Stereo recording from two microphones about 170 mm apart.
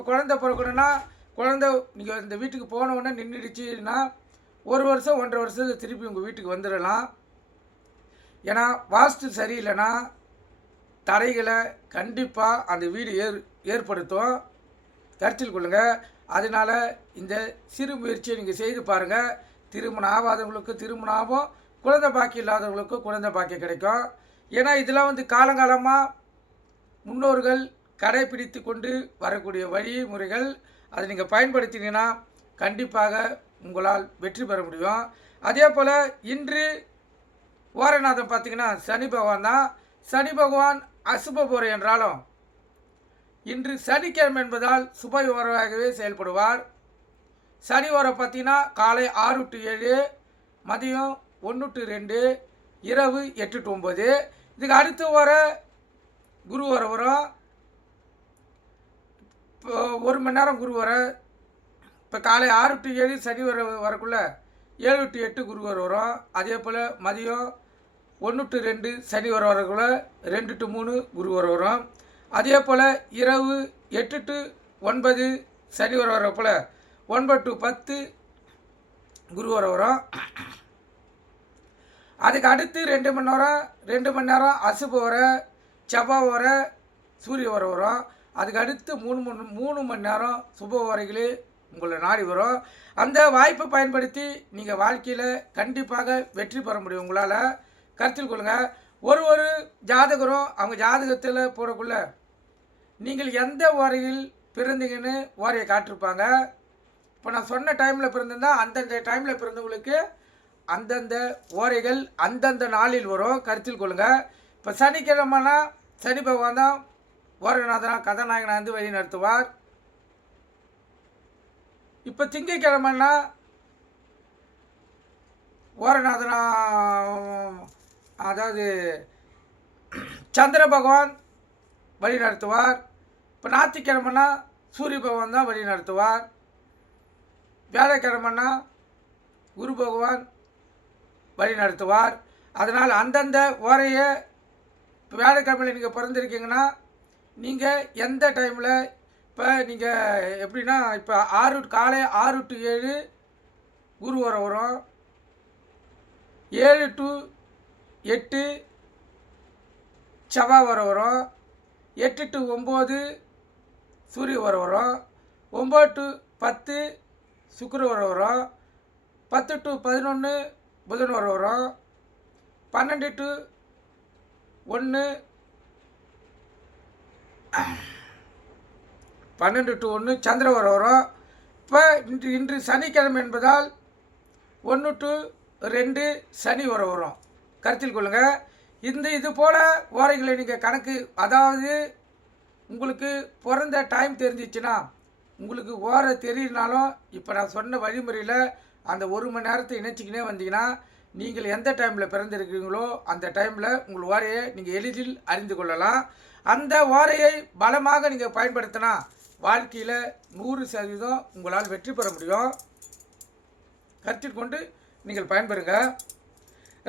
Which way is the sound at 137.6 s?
5° right (ahead or behind).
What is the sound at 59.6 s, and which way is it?
A man's voice, 5° right (ahead or behind).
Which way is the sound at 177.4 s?
5° right (ahead or behind).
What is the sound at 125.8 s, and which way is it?
Speech, 5° right (ahead or behind).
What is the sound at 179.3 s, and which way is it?
A man's voice, 5° right (ahead or behind).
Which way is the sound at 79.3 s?
5° right (ahead or behind).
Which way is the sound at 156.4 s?
5° right (ahead or behind).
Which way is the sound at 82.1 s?
10° right (ahead or behind).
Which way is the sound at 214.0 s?
5° right (ahead or behind).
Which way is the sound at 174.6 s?
5° right (ahead or behind).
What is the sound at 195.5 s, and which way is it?
Speech, 5° right (ahead or behind).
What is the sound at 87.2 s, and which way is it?
Speech, 10° right (ahead or behind).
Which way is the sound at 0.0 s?
5° right (ahead or behind).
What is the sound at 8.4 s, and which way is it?
Speech, 5° right (ahead or behind).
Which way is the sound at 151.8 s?
10° right (ahead or behind).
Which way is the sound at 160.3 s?
10° right (ahead or behind).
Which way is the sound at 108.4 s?
Centre (ahead or behind).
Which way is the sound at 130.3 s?
5° right (ahead or behind).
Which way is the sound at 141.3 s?
5° right (ahead or behind).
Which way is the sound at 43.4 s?
5° right (ahead or behind).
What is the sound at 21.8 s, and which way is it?
A man's voice, 5° right (ahead or behind).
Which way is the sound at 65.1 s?
5° right (ahead or behind).